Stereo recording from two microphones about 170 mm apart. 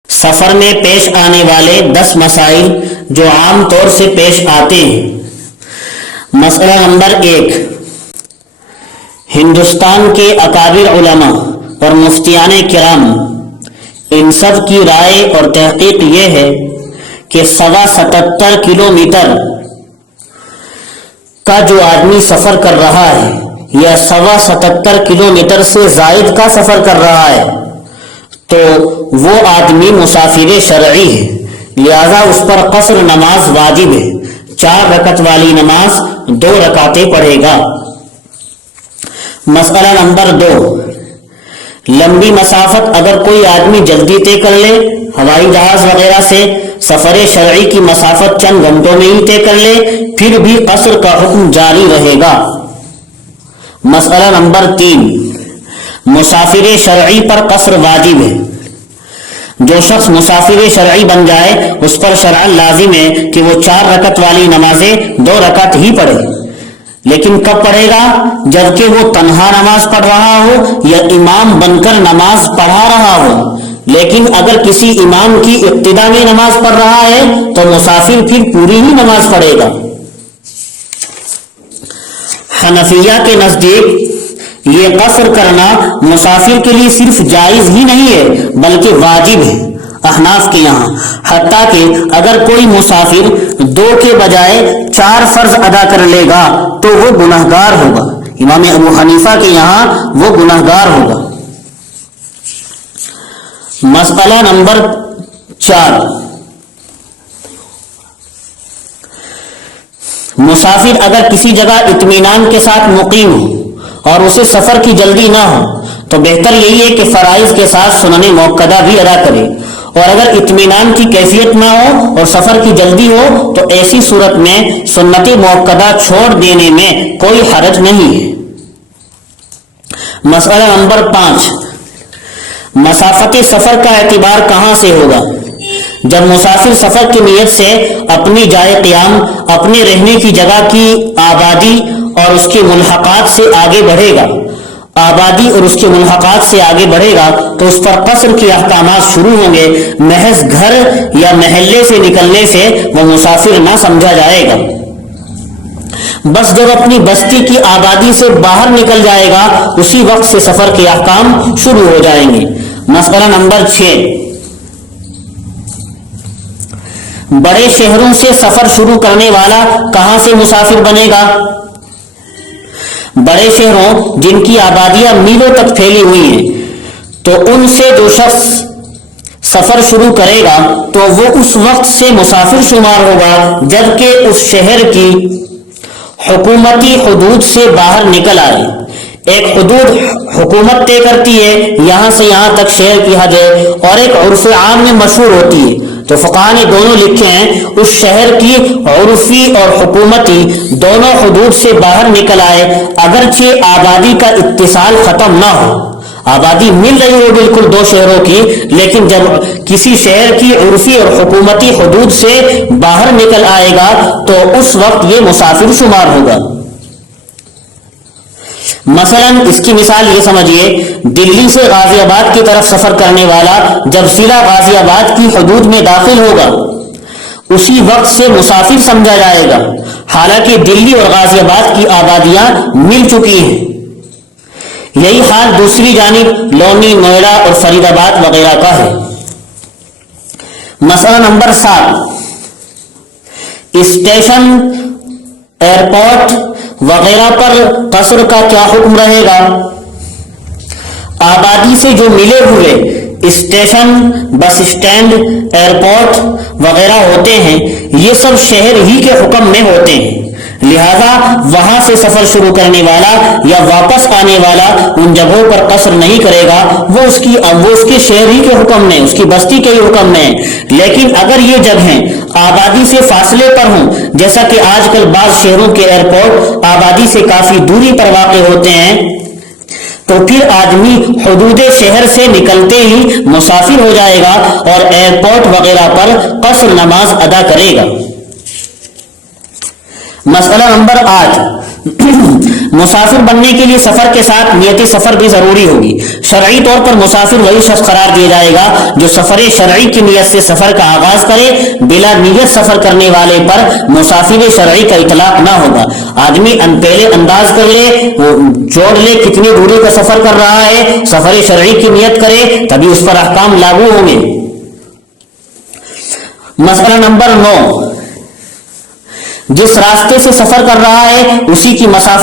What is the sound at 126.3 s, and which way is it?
A man's voice, 35° left (ahead or behind).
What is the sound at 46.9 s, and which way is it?
A man's voice, 40° left (ahead or behind).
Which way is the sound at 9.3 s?
35° left (ahead or behind).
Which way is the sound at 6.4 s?
50° left (ahead or behind).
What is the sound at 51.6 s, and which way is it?
A man's voice, 30° left (ahead or behind).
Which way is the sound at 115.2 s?
30° left (ahead or behind).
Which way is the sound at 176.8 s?
35° left (ahead or behind).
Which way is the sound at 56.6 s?
45° left (ahead or behind).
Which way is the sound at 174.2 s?
35° left (ahead or behind).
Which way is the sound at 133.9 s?
40° left (ahead or behind).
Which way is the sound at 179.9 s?
30° left (ahead or behind).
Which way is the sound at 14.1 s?
35° left (ahead or behind).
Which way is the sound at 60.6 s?
45° left (ahead or behind).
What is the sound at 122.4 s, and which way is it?
A man's voice, 35° left (ahead or behind).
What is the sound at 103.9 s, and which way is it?
A man's voice, 35° left (ahead or behind).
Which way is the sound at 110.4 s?
35° left (ahead or behind).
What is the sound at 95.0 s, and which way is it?
A man's voice, 15° left (ahead or behind).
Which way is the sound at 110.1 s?
30° left (ahead or behind).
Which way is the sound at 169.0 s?
35° left (ahead or behind).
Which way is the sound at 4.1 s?
45° left (ahead or behind).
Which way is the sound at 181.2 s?
35° left (ahead or behind).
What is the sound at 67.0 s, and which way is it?
A man's voice, 45° left (ahead or behind).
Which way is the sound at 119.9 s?
40° left (ahead or behind).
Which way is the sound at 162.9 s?
30° left (ahead or behind).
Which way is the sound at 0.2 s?
50° left (ahead or behind).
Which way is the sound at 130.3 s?
35° left (ahead or behind).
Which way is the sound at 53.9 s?
30° left (ahead or behind).